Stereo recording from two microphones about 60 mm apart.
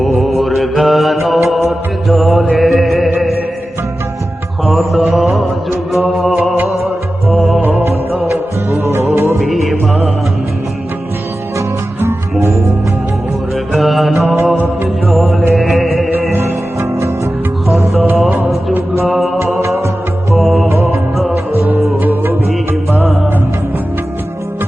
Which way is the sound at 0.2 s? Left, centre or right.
Centre.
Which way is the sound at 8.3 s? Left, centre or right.
Right.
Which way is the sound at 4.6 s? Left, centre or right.
Centre.